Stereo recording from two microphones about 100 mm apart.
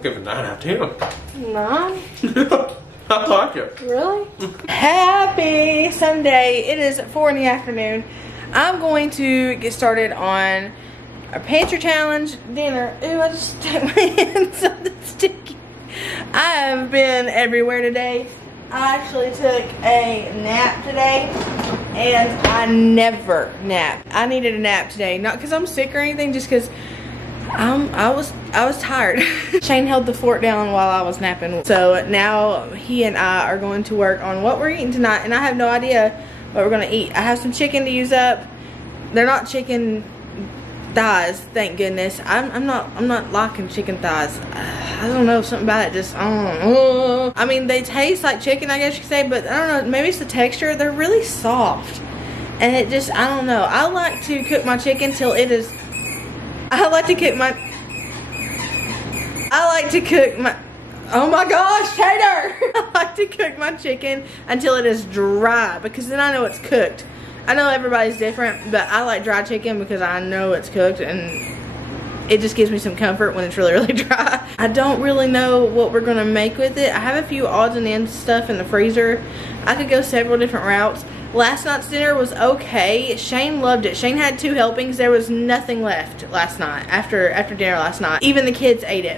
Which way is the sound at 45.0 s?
Centre (ahead or behind).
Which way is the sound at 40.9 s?
5° right (ahead or behind).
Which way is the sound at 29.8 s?
5° left (ahead or behind).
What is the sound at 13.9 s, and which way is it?
A woman's voice, centre (ahead or behind).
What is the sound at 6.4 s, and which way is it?
A woman's voice, 10° left (ahead or behind).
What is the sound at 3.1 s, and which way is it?
A woman's voice, 5° left (ahead or behind).